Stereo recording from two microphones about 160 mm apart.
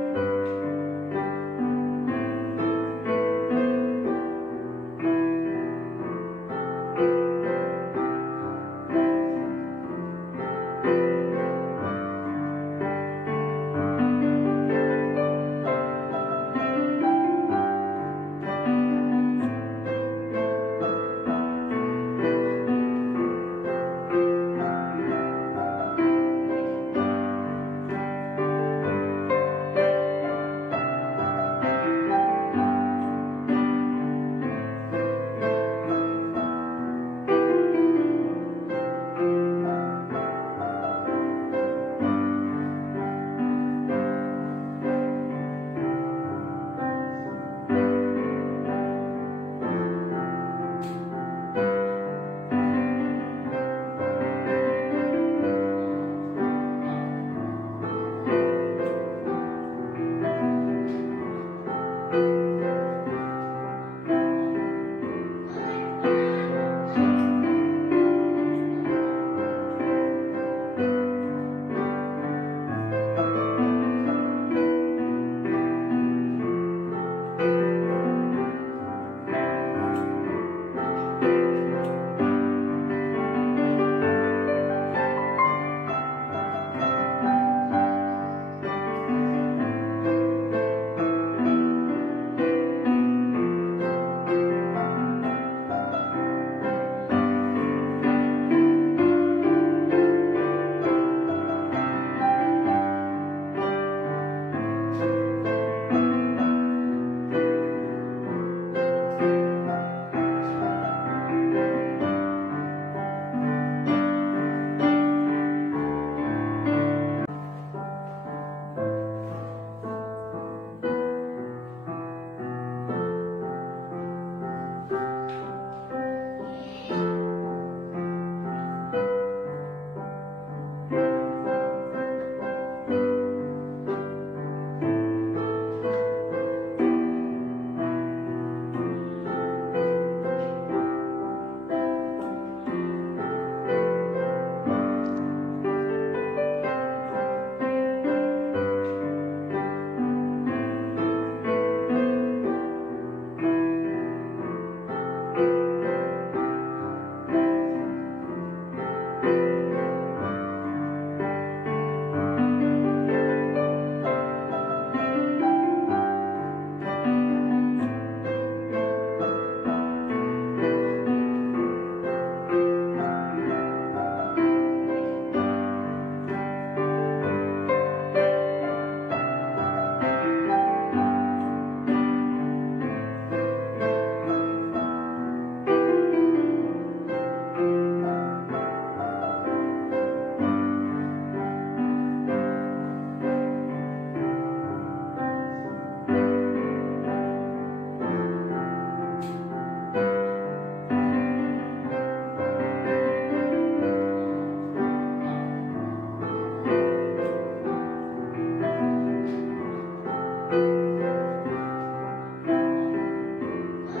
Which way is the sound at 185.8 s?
20° left (ahead or behind).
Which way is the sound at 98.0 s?
20° left (ahead or behind).